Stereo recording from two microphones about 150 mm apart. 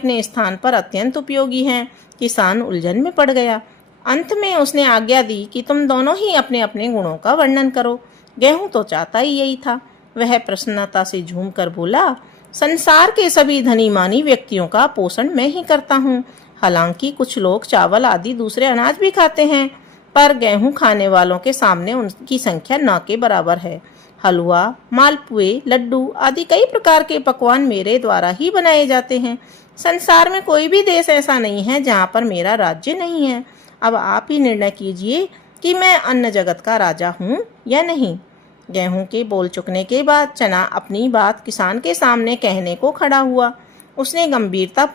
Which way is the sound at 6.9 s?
20° left (ahead or behind).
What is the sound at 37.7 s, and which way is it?
A woman's voice, 30° left (ahead or behind).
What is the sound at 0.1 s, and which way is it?
A woman's voice, 30° left (ahead or behind).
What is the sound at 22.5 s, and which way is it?
A woman's voice, 30° left (ahead or behind).